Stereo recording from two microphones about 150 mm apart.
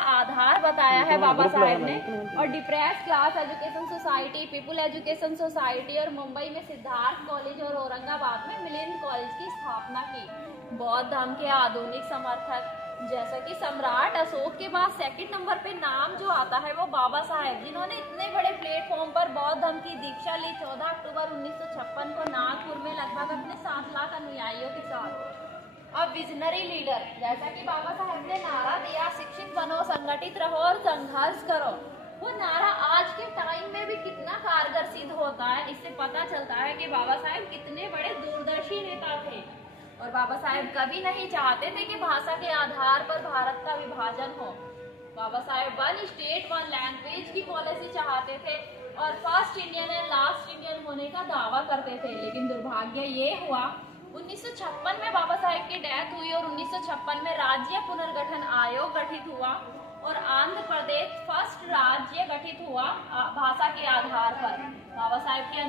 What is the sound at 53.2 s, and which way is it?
A woman's voice, 15° left (ahead or behind).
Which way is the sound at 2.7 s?
25° right (ahead or behind).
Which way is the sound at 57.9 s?
25° right (ahead or behind).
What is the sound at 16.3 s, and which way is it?
A woman's voice, 15° right (ahead or behind).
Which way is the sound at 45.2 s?
25° left (ahead or behind).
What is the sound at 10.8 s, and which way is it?
A woman's voice, 25° right (ahead or behind).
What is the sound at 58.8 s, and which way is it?
A woman's voice, centre (ahead or behind).